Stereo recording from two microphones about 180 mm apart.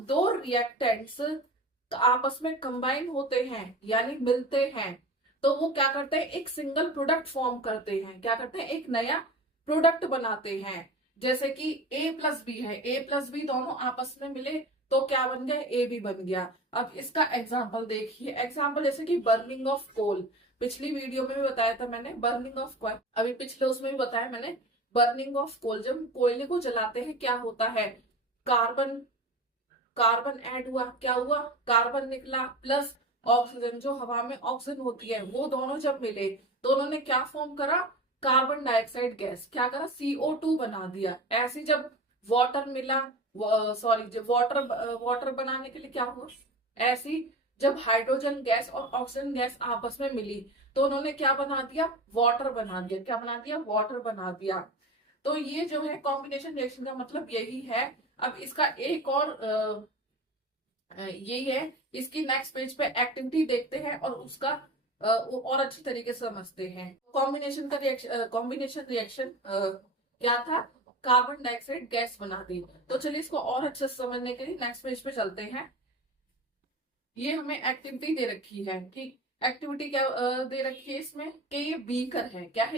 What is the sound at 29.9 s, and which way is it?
A man's voice, 35° left (ahead or behind).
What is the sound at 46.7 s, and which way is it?
A woman's voice, 35° left (ahead or behind).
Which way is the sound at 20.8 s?
35° left (ahead or behind).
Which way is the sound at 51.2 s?
30° left (ahead or behind).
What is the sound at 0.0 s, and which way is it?
A woman's voice, 30° left (ahead or behind).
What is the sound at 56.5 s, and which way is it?
Speech, 35° left (ahead or behind).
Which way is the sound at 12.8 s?
35° left (ahead or behind).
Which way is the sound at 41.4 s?
35° left (ahead or behind).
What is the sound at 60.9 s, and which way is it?
A woman's voice, 35° left (ahead or behind).